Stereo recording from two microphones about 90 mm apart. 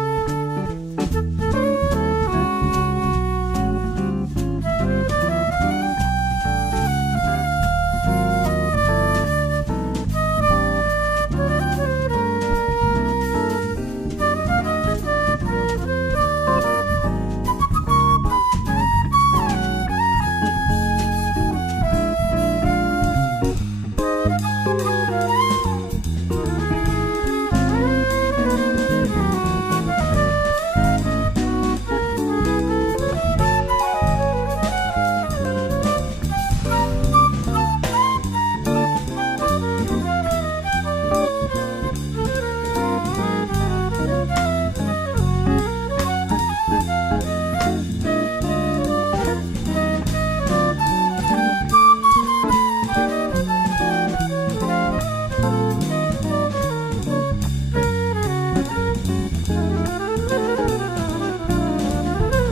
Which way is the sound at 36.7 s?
20° left (ahead or behind).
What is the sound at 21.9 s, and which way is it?
Music, 20° left (ahead or behind).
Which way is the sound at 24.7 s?
20° left (ahead or behind).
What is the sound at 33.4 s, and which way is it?
Flute, 20° left (ahead or behind).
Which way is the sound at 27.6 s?
25° left (ahead or behind).